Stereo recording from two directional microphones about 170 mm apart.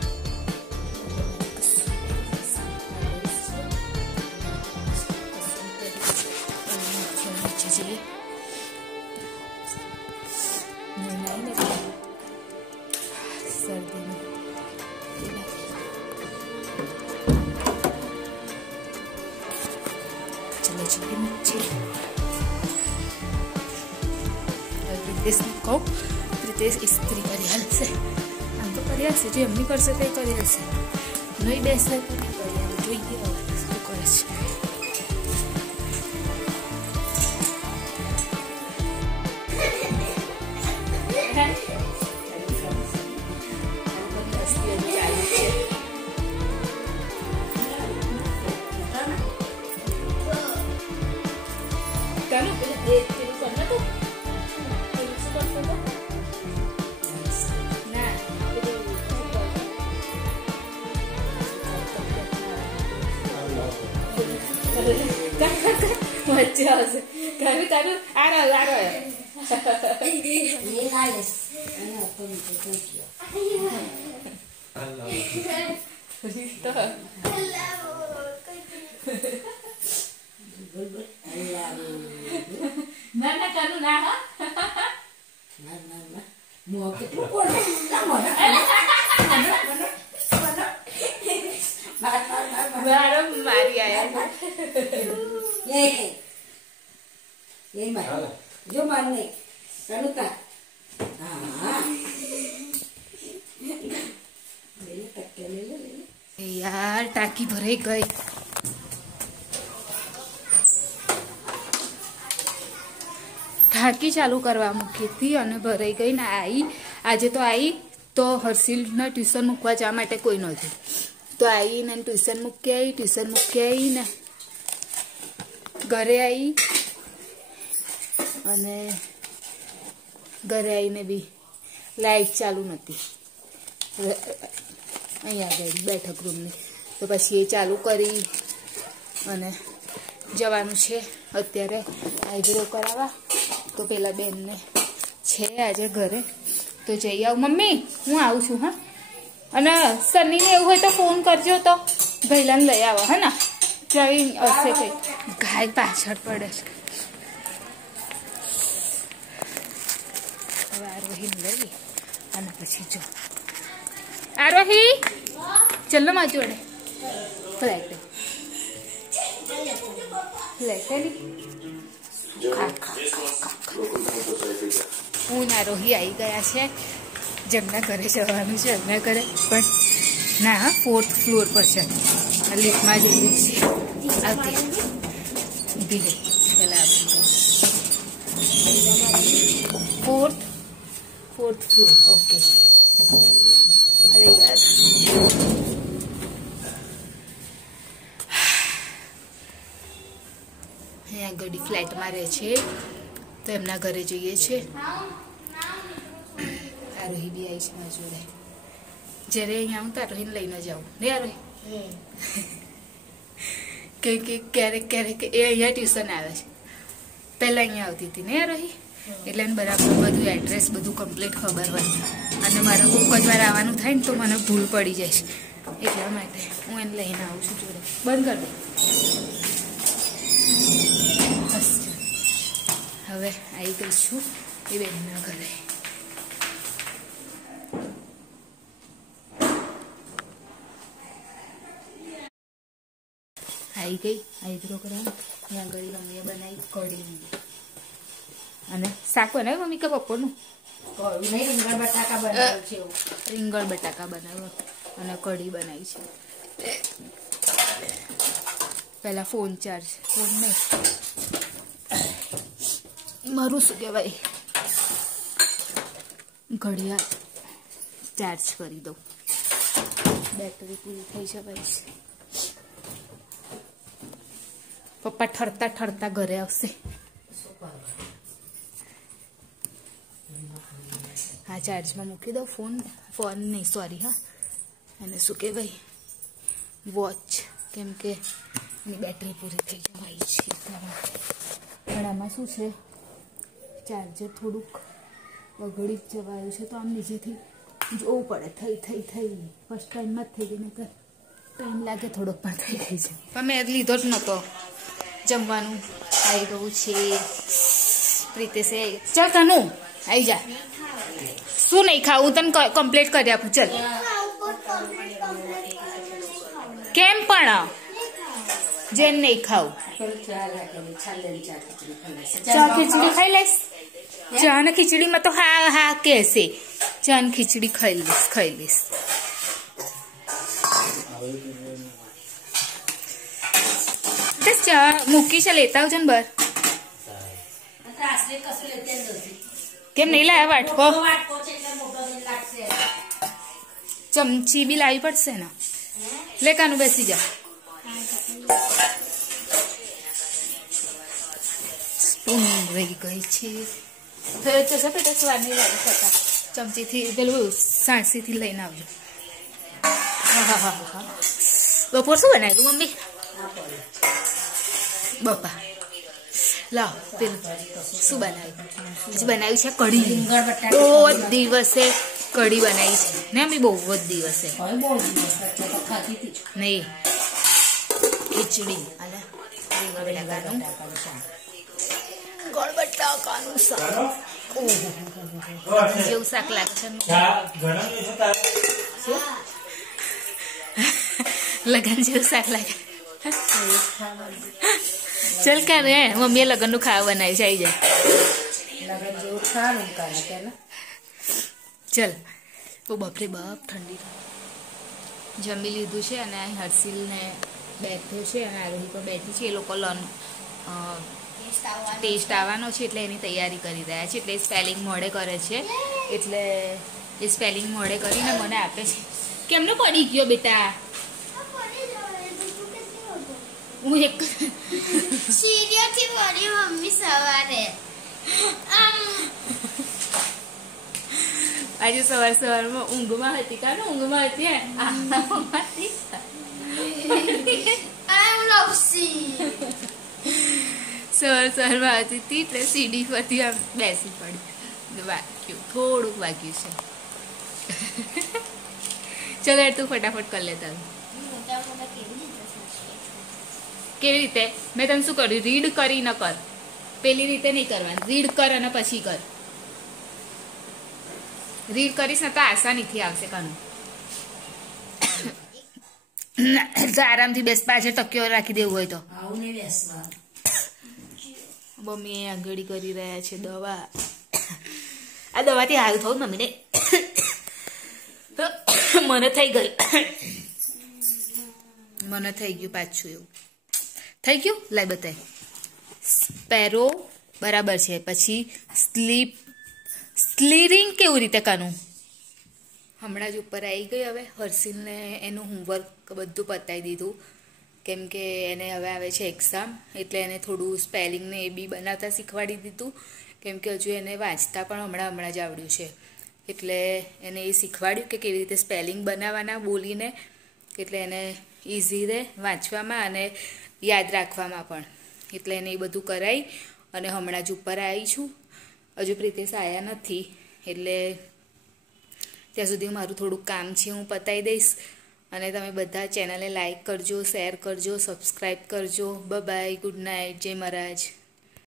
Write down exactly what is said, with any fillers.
Jadi nyain itu सर्दी में चले चले मच्छी प्रीतेश ने कहो प्रीतेश स्त्री करियाल से आम तो करियाल से जो अम्मी कर सके करियाल से नहीं बेसे तो नहीं करियाल जो ये શું કરે છે Kalau boleh tiru sana tuh, tiru seperti itu. Nah, tiru seperti itu. Kan kan kan, macam apa? Kami tahu, ada ada ya. Ini halus, ini apa ni tu? Allah. Kita. Allah. ना ना करू ना हा ना ना ना मुंह के ऊपर ना मना मारो मारी आया ये ये मार जो मारने करू ता हां ले तक के ले ले यार टाकी भरे गई टाकी चालू करवा मूकी थी अने भराई गई ना आई आज तो आई तो हर्षिल ने ट्यूशन मूकवा जवा माटे कोई नथी तो आई ने ट्यूशन मूकी आई ट्यूशन मूकी आई ने घरे आई अने घरे आई ने भी लाइट चालू नती अहींया गई बैठक रूम ने तो पछी ए चालू करी अने जवानुं छे अत्यारे आईब्रो करावा तो पेला बेन ने छे आज घरे तो जई आव मम्मी हूँ आऊँ छू हाँ अने सनी ने एवुं होय तो फोन करजो तो भैला ने लई आवा है ना जई हशे कई गाय पाछळ पड़े छे आरोही ने लई अने पछी जो आरोही चलो मार जोड़े फ्लाइट फ्लाइट खा खा खा हूँ आरोही आई गया है जमना घरे जवानुं छे जमना घरे पण ना फोर्थ फ्लोर पर छे लिफ्ट में जईए छे आवती ऊभी रे पेला फोर्थ फोर्थ फ्लोर ओके अरे यार अहींया गडी फ्लेट में रहे छे तो एमना घरे जईए छे आरोही भी आई छे मारी जोड़े जरे अहींया आऊं तो आरोही ने लईने जाऊं ने आरोही के के क्यारेक क्यारेक ए अहींया ट्यूशन आवे छे पहला अहींया आवती हती ने आरोही એટલે એને બરાબર બધું એડ્રેસ બધું કમ્પ્લીટ ખબર હોય અને મારે કોક જ વાર આવવાનું થાય ને તો મને ભૂલ પડી જાય છે એટલા માટે હું એને લઈને આવું છું જોડે બંધ કરી દે હવે આવી ગઈ છું એ બેનના ઘરે आई गई आईब्रो करा यहाँ गई मम्मी बनाई कढ़ी અને શાક બનાવ્યું મમ્મી કે બપોરનું કઢી નહીં રીંગણ બટાકા બનાવ્યું છે રીંગણ બટાકા બનાવ્યો અને કઢી બનાવી છે પહેલા ફોન ચાર્જ ફોન નહીં મારું શું કહેવાય ઘડિયાળ ચાર્જ કરી દઉં બેટરી પૂરી થઈ જવાય છે पप्पा ठरता ठरता घरे आवशे हाँ चार्ज में मूकी दो फोन फोन नहीं सॉरी हाँ एने शू कहेवाय वॉच केम के बेटरी पूरी थी गई है पण आमां शुं छे चार्जर थोड़ुंक बगड़ी जवायुं छे तो आम नीचेथी जोवुं पड़े थई थई थई फर्स्ट टाइम में थई गई नहींतर टाइम लागे थोड़ोक पण थई गई छे पण मैं लीधो ज नतो जमवानुं आई गयुं छे प्रीतेशे चल तनु आई जा शू नहीं खाऊं तने कम्प्लीट करी आपू चल केम पण जेन नहीं खाऊ चा खिचड़ी खाई लेस चान खिचड़ी में तो हाँ हाँ कैसे चान खिचड़ी खाई लेस खाई लेस चा मुक्की से लेता हूँ जनबर केम नहीं लाया वाटको चमची भी लाई पड़से ना ले कानू बेसी जा स्पून रही गई छे तो जैसे पेटा स्वार नहीं लगी सकता चमची थी पेलू सांसी थी लईने आवજો हाँ हाँ हाँ बपोर शू बनाव्યું मम्मी बपा लाव पेलू शू बनाव्યું बनाव्યું છે कढ़ी बहुत दिवसे कढ़ी बनाई है ने अभी बहुत दिवसे नहीं खिचड़ी गणबटा कानू शाक जेवुं शाक लागे लगन जेवुं शाक लागे चल क्या रे मम्मी लगन नु खावा बनाई है आई जाए चल तो बापरे बाप ठंडी जमी लीधुं छे अने हर्षिल ने बैठो छे अने आरोही पर बैठी छे ए लोको लन टेस्ट आवવાનો છે એટલે એની તૈયારી કરી રહ્યા છે એટલે સ્પેલિંગ મોડે કરે છે એટલે એ સ્પેલિંગ મોડે કરીને મને આપે છે કેમનો પડી ગયો બેટા હું એક સીરિયસલી પડી મમ્મી સવારે आज सवार सवार में ऊँग में हती का ऊँग में हती है सवार सवार में आती थी तो सीढ़ी पर थी आम बेसी पड़ी वाक्यू थोड़ुंक वाग्यू छे चलो तू फटाफट कर लेता केवी रीते मैं तने शुं कर्युं रीड करी न कर पेली रीते नहीं करवानुं रीड कर अने पछी कर रीड करीश तो आसानी थी आवशे कानू तो आराम थी बेस पाछळ टक्यो राखी देवुं होय तो आવું नहीं बेसवा मम्मी आगळी करी रह्या छे दवा आ दवा थी हाल थयो मम्मी ने मने थई गई मने थई गयुं पाछुं एवुं थई गयुं लाय बताय स्पेरो बराबर छे पछी स्लीप स्लीरिंग केवी रीते कानू हमणां ज उपर आई गई हवे हर्षिल ने एनु होमवर्क बधुं पतावी दीधुं केम के एने हवे आवे छे एक्जाम एटले एने थोडुं स्पेलिंग ने ए बी बनावता शीखवाड़ी दीधुं केम के हजू एने वांचता पण हमणां हमणां ज आवड्युं छे एटले एने ए शीखवाड्युं के केवी रीते स्पेलिंग बनाववाना बोलीने एटले एने इजी रहे वांचवामां अने याद राखवामां पण एटले एने ए बधुं कराई अने हमणां ज उपर आई छुं हजू प्रीतेश आया नहीं एटले त्या सुधी मारू थोड़ू काम है हूँ पताई दईश अने तमे बधा चेनल ने लाइक करजो शेर करजो सब्सक्राइब करजो बाय बाय गुड नाइट जय महाराज।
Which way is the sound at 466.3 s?
15° left (ahead or behind).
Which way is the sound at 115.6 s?
Centre (ahead or behind).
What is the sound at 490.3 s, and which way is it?
A woman's voice, 10° left (ahead or behind).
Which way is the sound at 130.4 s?
10° right (ahead or behind).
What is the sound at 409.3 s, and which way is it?
Speech, 5° right (ahead or behind).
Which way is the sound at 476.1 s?
5° left (ahead or behind).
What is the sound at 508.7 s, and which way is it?
A woman's voice, centre (ahead or behind).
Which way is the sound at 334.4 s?
5° left (ahead or behind).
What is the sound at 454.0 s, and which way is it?
A woman's voice, 5° left (ahead or behind).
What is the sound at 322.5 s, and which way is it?
A woman's voice, 15° left (ahead or behind).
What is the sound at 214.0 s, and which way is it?
A woman's voice, centre (ahead or behind).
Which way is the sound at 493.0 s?
Centre (ahead or behind).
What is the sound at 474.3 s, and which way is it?
Cough, 5° left (ahead or behind).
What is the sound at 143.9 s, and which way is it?
Speech, 25° right (ahead or behind).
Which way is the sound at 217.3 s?
Centre (ahead or behind).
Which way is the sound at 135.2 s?
20° right (ahead or behind).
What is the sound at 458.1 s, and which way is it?
A woman's voice, 45° right (ahead or behind).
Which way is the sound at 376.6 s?
5° left (ahead or behind).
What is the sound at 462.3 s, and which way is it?
A woman's voice, centre (ahead or behind).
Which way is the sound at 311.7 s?
5° right (ahead or behind).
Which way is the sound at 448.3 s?
Centre (ahead or behind).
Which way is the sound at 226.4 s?
Centre (ahead or behind).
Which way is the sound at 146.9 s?
Centre (ahead or behind).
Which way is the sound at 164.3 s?
5° left (ahead or behind).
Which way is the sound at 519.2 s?
20° right (ahead or behind).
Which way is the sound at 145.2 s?
Centre (ahead or behind).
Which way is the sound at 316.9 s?
5° left (ahead or behind).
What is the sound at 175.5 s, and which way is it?
Speech, 20° left (ahead or behind).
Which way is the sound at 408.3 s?
35° right (ahead or behind).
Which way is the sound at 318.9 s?
10° right (ahead or behind).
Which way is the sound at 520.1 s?
5° right (ahead or behind).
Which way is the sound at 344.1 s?
20° left (ahead or behind).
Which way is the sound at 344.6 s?
5° left (ahead or behind).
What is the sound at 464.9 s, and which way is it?
Cough, centre (ahead or behind).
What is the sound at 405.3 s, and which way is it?
A woman's voice, centre (ahead or behind).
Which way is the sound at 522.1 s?
10° right (ahead or behind).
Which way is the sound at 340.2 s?
5° left (ahead or behind).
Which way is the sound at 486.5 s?
20° left (ahead or behind).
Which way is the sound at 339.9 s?
10° right (ahead or behind).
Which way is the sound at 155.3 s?
5° left (ahead or behind).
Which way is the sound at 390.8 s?
Centre (ahead or behind).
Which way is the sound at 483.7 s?
20° left (ahead or behind).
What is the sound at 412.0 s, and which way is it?
A woman's voice, centre (ahead or behind).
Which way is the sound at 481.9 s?
15° left (ahead or behind).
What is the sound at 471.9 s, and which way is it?
Speech, 5° left (ahead or behind).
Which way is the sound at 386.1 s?
Centre (ahead or behind).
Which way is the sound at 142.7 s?
15° left (ahead or behind).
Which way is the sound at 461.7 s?
Centre (ahead or behind).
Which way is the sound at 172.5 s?
10° left (ahead or behind).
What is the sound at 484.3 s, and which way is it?
A woman's voice, 20° left (ahead or behind).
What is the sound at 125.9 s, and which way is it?
A woman's voice, centre (ahead or behind).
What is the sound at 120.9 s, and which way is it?
A woman's voice, 15° right (ahead or behind).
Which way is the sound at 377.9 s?
Centre (ahead or behind).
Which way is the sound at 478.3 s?
10° left (ahead or behind).